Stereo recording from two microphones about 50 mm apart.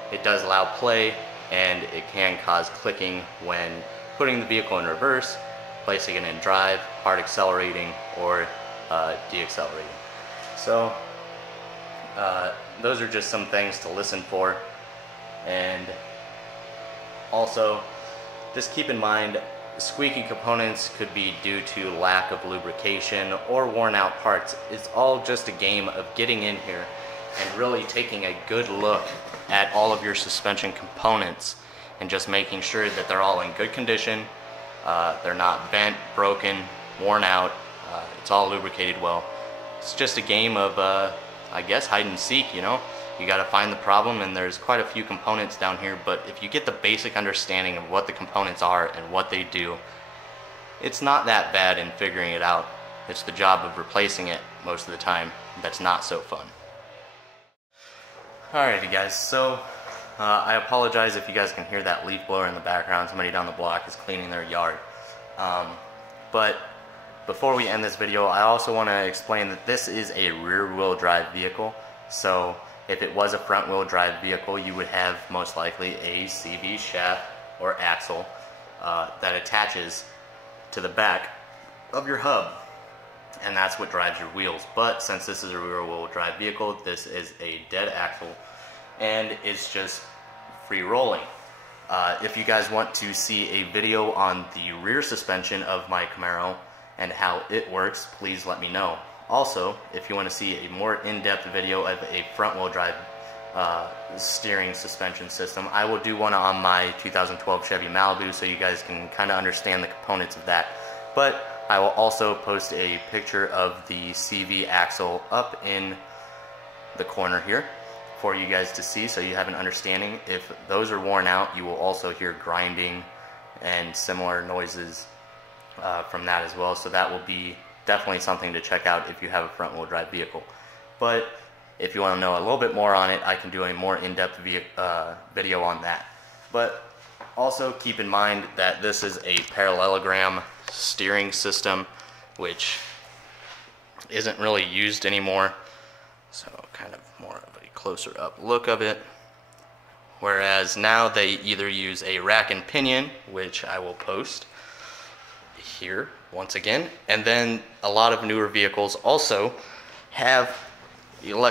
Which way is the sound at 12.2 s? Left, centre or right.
Right.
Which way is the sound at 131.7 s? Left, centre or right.
Left.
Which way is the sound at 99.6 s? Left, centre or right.
Left.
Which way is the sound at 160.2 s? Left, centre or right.
Left.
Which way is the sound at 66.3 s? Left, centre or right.
Left.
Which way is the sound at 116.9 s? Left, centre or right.
Left.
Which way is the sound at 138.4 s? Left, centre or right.
Left.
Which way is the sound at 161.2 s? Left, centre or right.
Centre.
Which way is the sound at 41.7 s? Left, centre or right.
Centre.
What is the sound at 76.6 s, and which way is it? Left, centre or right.
Speech, left.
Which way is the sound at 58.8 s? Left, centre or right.
Left.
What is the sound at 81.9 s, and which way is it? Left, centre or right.
Speech, left.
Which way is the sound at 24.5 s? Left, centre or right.
Right.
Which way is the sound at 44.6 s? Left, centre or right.
Right.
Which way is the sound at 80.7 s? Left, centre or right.
Left.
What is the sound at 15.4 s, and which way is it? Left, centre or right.
Speech, right.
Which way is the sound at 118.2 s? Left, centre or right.
Left.